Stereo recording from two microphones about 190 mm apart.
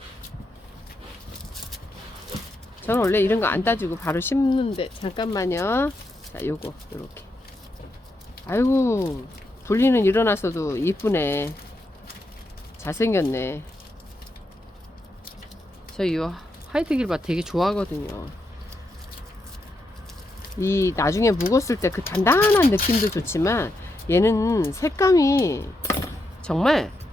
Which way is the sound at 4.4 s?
25° left (ahead or behind).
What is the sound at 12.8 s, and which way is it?
Speech, 15° left (ahead or behind).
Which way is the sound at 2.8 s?
10° left (ahead or behind).